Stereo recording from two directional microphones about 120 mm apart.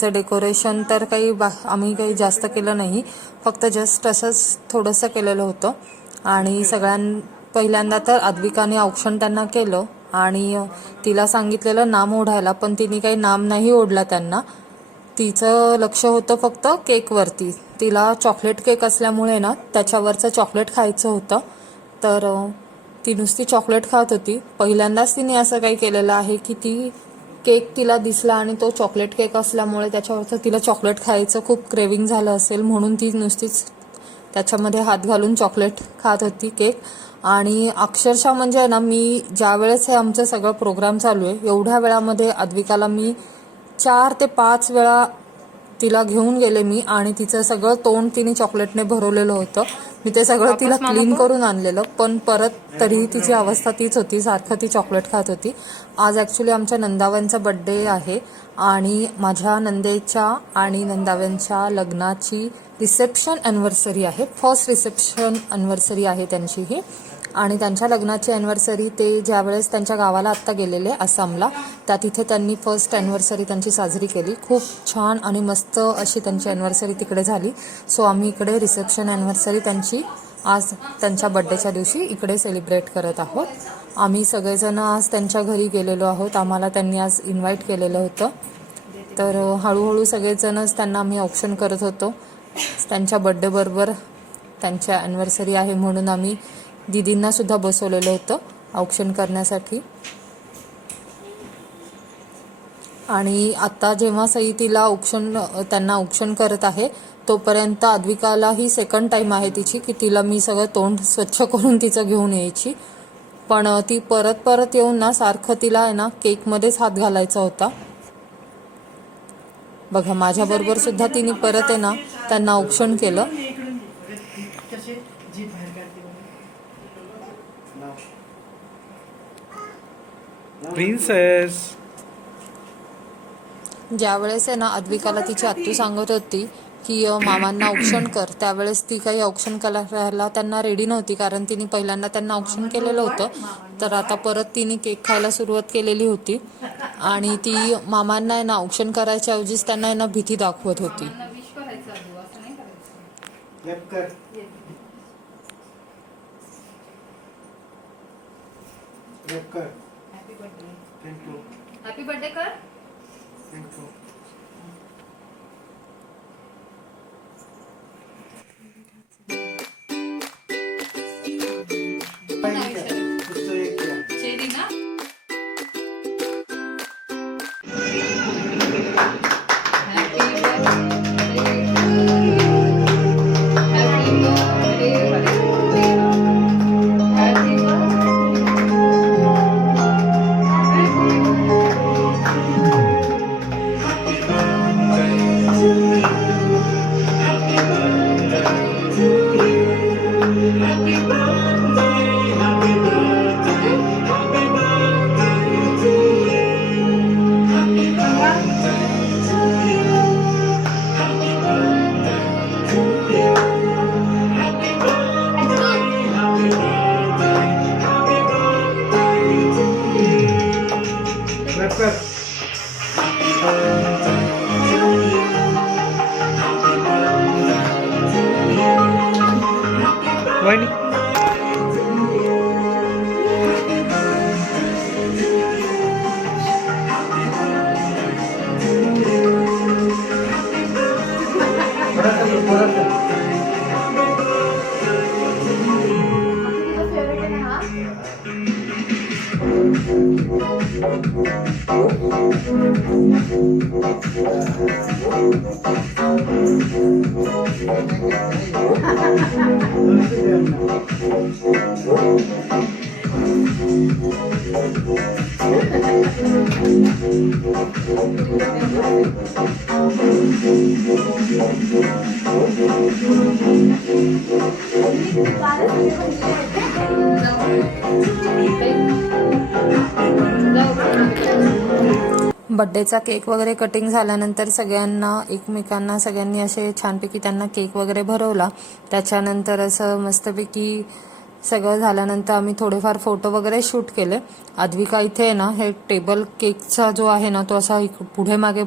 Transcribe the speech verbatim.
Decoration तर काही बा आम्ही काही जास्त केलं नाही, फक्त जस्ट असंच थोडंसं केलेलं होतं. आणि सगळ्यां पहिल्यांदा तर अद्विकाने औक्षण त्यांना केलं आणि तिला सांगितलेलं नाम ओढायला, पण तिने काही नाम नाही ओढला त्यांना. तिचं लक्ष होतं फक्त केकवरती. तिला चॉकलेट केक असल्यामुळे ना त्याच्यावरचं चॉकलेट खायचं होतं, तर ती नुसती चॉकलेट खात होती. पहिल्यांदाच तिने असं काही केलेलं आहे की ती केक तिला दिसला आणि तो चॉकलेट केक असल्यामुळे त्याच्यावरचं तिला चॉकलेट खायचं खूप क्रेविंग झालं असेल, म्हणून ती नुसतीच त्याच्यामध्ये हात घालून चॉकलेट खात होती केक. आणि अक्षरशः म्हणजे ना मी ज्या वेळेस हे आमचं सगळं प्रोग्राम चालू आहे एवढ्या वेळामध्ये अद्विकाला मी चार ते पाच वेळा तिला घेऊन गेले मी, आणि तिचं सगळं तोंड तिने चॉकलेटने भरवलेलं होतं. मी ते सगळं तिला क्लीन करून आणलेलं, पण परत तरीही तिची अवस्था तीच होती, सारखं ती चॉकलेट खात होती. आज ॲक्च्युली आमच्या नंदाव्यांचा बड्डे आहे आणि माझ्या नंदेच्या आणि नंदाव्यांच्या लग्नाची रिसेप्शन ॲनिव्हर्सरी आहे. फर्स्ट रिसेप्शन ॲनिव्हर्सरी आहे त्यांची ही. आणि त्यांच्या लग्नाची ॲनिव्हर्सरी ते ज्यावेळेस त्यांच्या गावाला आत्ता गेलेले आसामला, त्या तिथे त्यांनी फर्स्ट ॲनिव्हर्सरी त्यांची साजरी केली. खूप छान आणि मस्त अशी त्यांची ॲनिव्हर्सरी तिकडे झाली. सो आम्ही इकडे रिसेप्शन ॲनिव्हर्सरी त्यांची आज त्यांच्या बड्डेच्या दिवशी इकडे सेलिब्रेट करत आहोत. आम्ही सगळेजण आज त्यांच्या घरी गेलेलो आहोत. आम्हाला त्यांनी आज इन्व्हाइट केलेलं होतं, तर हळूहळू सगळेजणच त्यांना आम्ही ऑप्शन करत होतो. त्यांच्या बड्डेबरोबर त्यांच्या ॲनिव्हर्सरी आहे म्हणून आम्ही दीदींनासुद्धा बसवलेलं होतं औक्षण करण्यासाठी. आणि आता जेव्हा सई तिला औक्षण त्यांना औक्षण करत आहे तोपर्यंत अद्विकाला ही सेकंड टाईम आहे तिची की तिला मी सगळं तोंड स्वच्छ करून तिचं घेऊन यायची, पण ती परत परत येऊन ना सारखं तिला आहे ना केकमध्येच हात घालायचा होता. बघा माझ्याबरोबर सुद्धा तिने परत आहे ना त्यांना औक्षण केलं. प्रिन्सेस ज्यावेळेस आहे ना अद्विकाला तिची आत्तू सांगत होती की मामांना औक्षण कर, त्यावेळेस ती काही औक्षण करायला त्यांना रेडी नव्हती, कारण तिने पहिल्यांदा त्यांना औक्षण केलेलं होतं. तर आता परत तिने केक खायला सुरुवात केलेली होती आणि ती मामांना आहे ना औक्षण करायच्या ऐवजीच त्यांना आहे ना भीती दाखवत होती. हॅपी बर्थडे कर. बर्थडेचा केक वगैरे कटिंग झाल्यानंतर सगळ्यांना एकमेकांना सगळ्यांनी असे छानपैकी त्यांना केक वगैरे भरवला. त्याच्यानंतर असं मस्तपैकी सगळं झाल्यानंतर आम्ही थोडेफार फोटो वगैरे शूट केले. अद्विका इथे ना हे टेबल केकचा जो आहे ना तो असा पुढे मागे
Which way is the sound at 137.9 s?
35° right (ahead or behind).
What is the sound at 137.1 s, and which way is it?
Speech, centre (ahead or behind).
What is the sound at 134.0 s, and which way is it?
A woman's voice, 35° right (ahead or behind).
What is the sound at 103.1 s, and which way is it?
A woman's voice, 35° right (ahead or behind).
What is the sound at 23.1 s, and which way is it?
A woman's voice, 40° right (ahead or behind).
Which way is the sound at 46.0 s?
35° right (ahead or behind).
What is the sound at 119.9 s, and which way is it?
Speech, 45° right (ahead or behind).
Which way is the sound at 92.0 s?
35° right (ahead or behind).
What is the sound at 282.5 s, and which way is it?
A woman's voice, 30° right (ahead or behind).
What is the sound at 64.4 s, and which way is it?
A woman's voice, 35° right (ahead or behind).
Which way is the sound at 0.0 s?
30° right (ahead or behind).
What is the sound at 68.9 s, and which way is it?
A woman's voice, 30° right (ahead or behind).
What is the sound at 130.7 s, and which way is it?
Speech, 10° left (ahead or behind).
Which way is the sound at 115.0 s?
40° right (ahead or behind).